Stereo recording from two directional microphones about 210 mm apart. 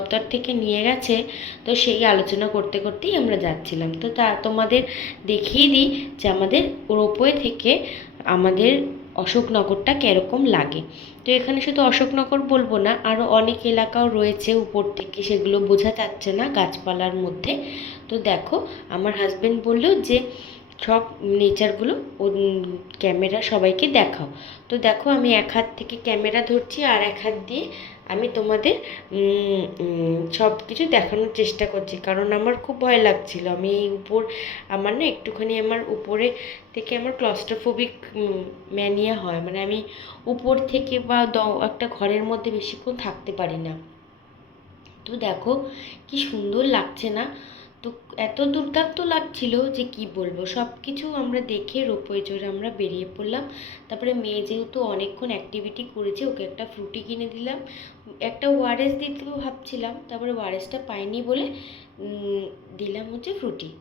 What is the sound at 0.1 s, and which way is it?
A woman's voice, 35° left (ahead or behind).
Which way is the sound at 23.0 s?
35° left (ahead or behind).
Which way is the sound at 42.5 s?
30° left (ahead or behind).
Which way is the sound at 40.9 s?
35° left (ahead or behind).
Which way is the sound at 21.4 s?
35° left (ahead or behind).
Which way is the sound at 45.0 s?
30° left (ahead or behind).